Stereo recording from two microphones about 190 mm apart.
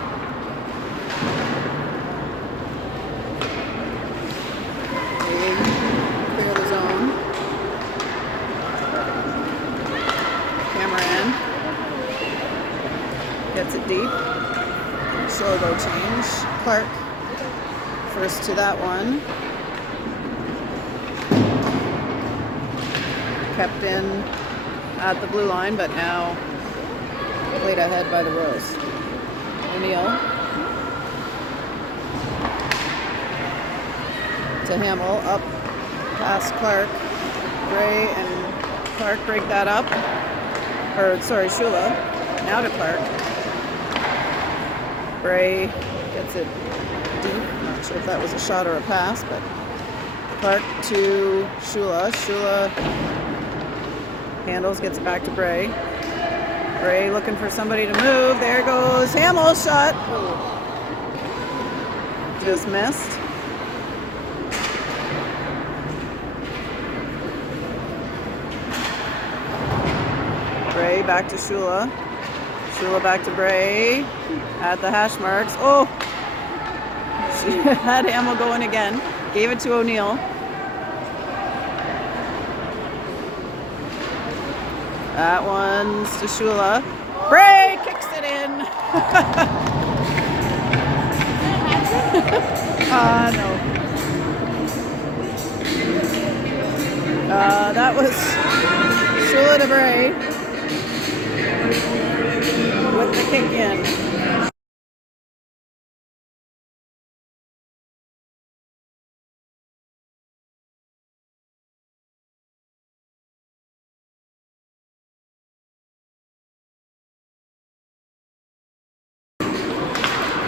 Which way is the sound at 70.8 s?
10° left (ahead or behind).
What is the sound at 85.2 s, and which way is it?
Speech, 5° left (ahead or behind).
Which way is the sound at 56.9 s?
10° left (ahead or behind).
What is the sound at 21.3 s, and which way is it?
Thump, 15° right (ahead or behind).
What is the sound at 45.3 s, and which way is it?
Speech, 10° left (ahead or behind).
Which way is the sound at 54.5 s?
10° left (ahead or behind).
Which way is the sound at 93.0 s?
5° right (ahead or behind).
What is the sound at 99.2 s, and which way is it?
Speech, 20° right (ahead or behind).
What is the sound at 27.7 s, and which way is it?
Speech, 20° right (ahead or behind).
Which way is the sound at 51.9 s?
20° left (ahead or behind).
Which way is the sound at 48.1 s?
20° left (ahead or behind).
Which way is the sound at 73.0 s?
10° left (ahead or behind).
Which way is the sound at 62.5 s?
10° left (ahead or behind).